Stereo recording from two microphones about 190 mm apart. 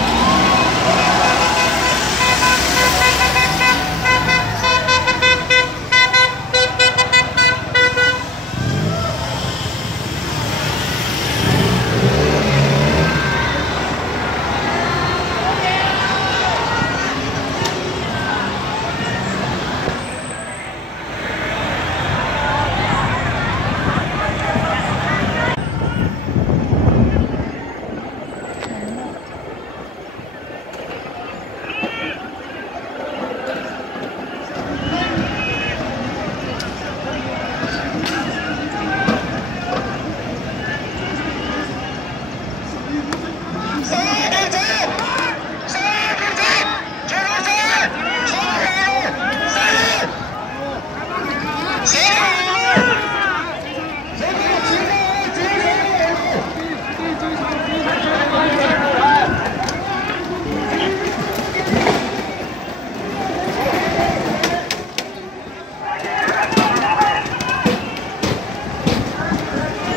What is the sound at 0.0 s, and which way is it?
Vehicle, centre (ahead or behind).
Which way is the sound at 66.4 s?
Centre (ahead or behind).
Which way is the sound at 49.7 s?
15° left (ahead or behind).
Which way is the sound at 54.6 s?
Centre (ahead or behind).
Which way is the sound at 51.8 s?
Centre (ahead or behind).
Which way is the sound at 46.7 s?
Centre (ahead or behind).